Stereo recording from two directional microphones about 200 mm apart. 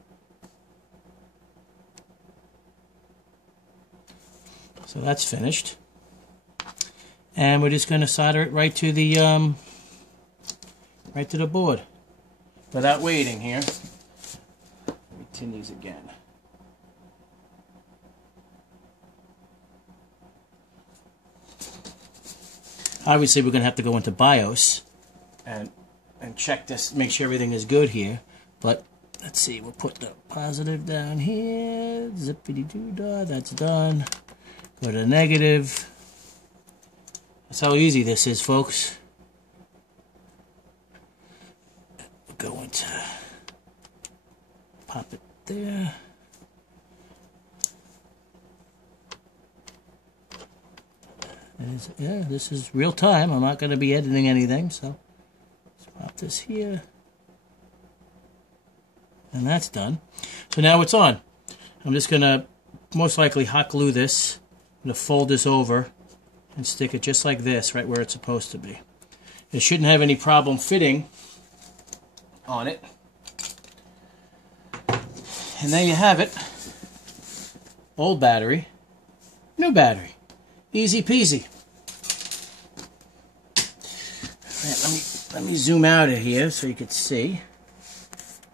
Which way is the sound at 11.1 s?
40° left (ahead or behind).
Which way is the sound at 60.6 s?
30° left (ahead or behind).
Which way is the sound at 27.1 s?
30° left (ahead or behind).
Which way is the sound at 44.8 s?
45° left (ahead or behind).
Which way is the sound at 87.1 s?
20° left (ahead or behind).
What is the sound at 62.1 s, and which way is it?
Speech, 40° left (ahead or behind).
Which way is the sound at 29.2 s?
45° left (ahead or behind).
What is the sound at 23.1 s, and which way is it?
Speech, 35° left (ahead or behind).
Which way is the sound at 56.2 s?
50° left (ahead or behind).